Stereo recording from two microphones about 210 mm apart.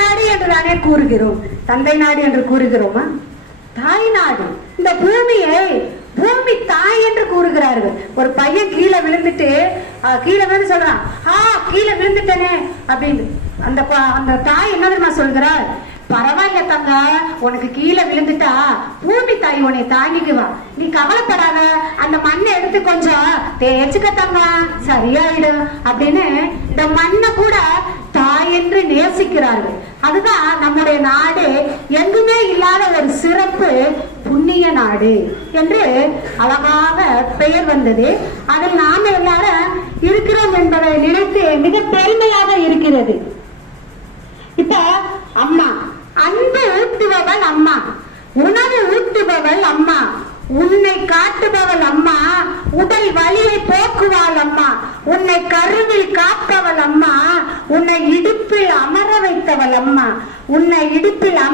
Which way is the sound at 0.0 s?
55° left (ahead or behind).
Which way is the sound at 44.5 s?
35° left (ahead or behind).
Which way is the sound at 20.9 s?
60° left (ahead or behind).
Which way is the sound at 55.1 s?
55° left (ahead or behind).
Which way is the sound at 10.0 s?
55° left (ahead or behind).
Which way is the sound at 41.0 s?
40° left (ahead or behind).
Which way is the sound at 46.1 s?
55° left (ahead or behind).